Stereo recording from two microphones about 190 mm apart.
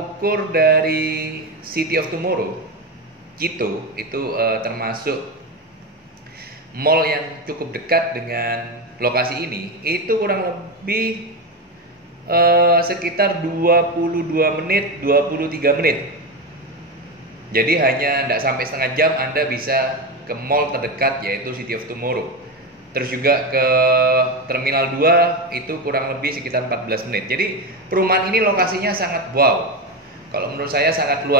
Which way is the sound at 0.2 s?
55° right (ahead or behind).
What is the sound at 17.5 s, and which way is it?
A man's voice, 50° right (ahead or behind).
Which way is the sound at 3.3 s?
55° right (ahead or behind).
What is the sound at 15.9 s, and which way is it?
Speech, 55° right (ahead or behind).